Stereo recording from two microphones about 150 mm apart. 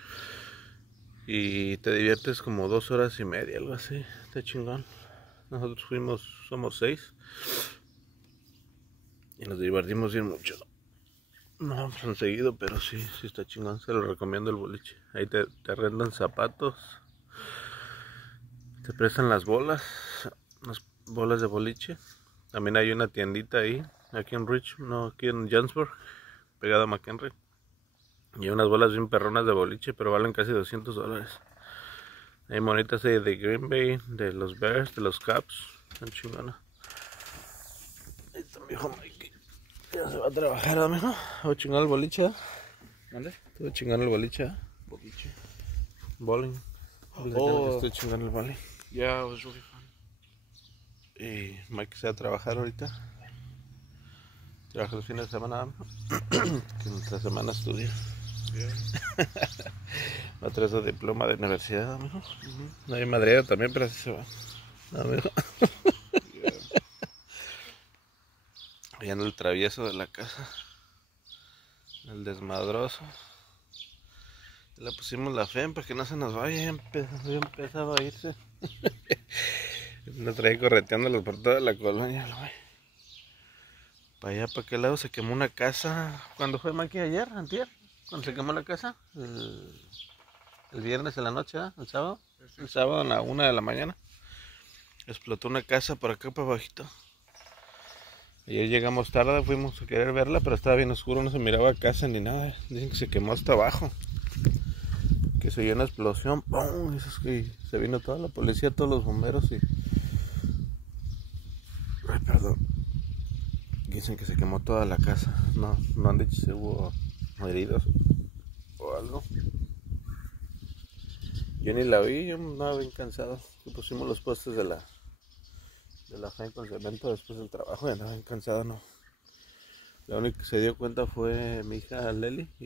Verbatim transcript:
y te diviertes como dos horas y media, algo así. Está chingón. Nosotros fuimos, somos seis y nos divertimos bien mucho. No tan seguido, pero sí, sí está chingón. Se lo recomiendo el boliche. Ahí te, te rentan zapatos, te prestan las bolas, las bolas de boliche. También hay una tiendita ahí, aquí en Rich, no, aquí en Jamesburg, pegada a McHenry. Y hay unas bolas bien perronas de boliche, pero valen casi doscientos dólares. Hay monitas ahí de Green Bay, de los Bears, de los Caps. Están chingonas. Ahí está mi hijo Mikey. Ya se va a trabajar, ¿no, mijo? ¿Voy a chingar el boliche? ¿Eh? ¿Dónde? ¿Te voy a chingar el boliche? ¿Eh? Boliche. Bowling. Oh. Estoy chingando el bowling. Yeah, it was really fun. Y Mike se va a trabajar ahorita. Trabaja los fines de semana, que entre semana estudia. Yeah. Va a traer su diploma de universidad, amigo. Uh-huh. No hay madreada también, pero así se va. No, amigo. Yeah. Ahí anda el travieso de la casa. El desmadroso. Le pusimos la fe para que no se nos vaya. Ya empezaba, empezaba a irse. Lo traía correteándolo por toda la colonia, güey. Para allá, para aquel lado se quemó una casa. ¿Cuándo fue, Maki? Ayer, antier. Cuando se quemó la casa. El, el viernes en la noche, ¿eh? El sábado. El sábado a la una de la mañana. Explotó una casa por acá, para abajito. Ayer llegamos tarde, fuimos a querer verla, pero estaba bien oscuro, no se miraba casa ni nada. Dicen que se quemó hasta abajo. Que se oyó una explosión. ¡Pum! Eso es que se vino toda la policía, todos los bomberos y... Ay, perdón. Dicen que se quemó toda la casa. No, no han dicho si hubo heridos o algo. Yo ni la vi, yo andaba bien cansado. Que pusimos los postes de la de la fe con cemento después del trabajo y andaba bien cansado, no. La única que se dio cuenta fue mi hija Leli.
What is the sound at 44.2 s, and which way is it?
Speech, 65° left (ahead or behind).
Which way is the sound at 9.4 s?
10° left (ahead or behind).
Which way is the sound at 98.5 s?
45° left (ahead or behind).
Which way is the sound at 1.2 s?
5° left (ahead or behind).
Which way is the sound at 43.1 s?
25° left (ahead or behind).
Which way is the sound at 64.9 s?
90° left.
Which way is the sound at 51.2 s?
10° left (ahead or behind).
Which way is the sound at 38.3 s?
25° left (ahead or behind).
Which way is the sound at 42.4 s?
45° left (ahead or behind).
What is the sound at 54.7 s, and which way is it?
Speech, 10° left (ahead or behind).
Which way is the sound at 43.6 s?
80° left.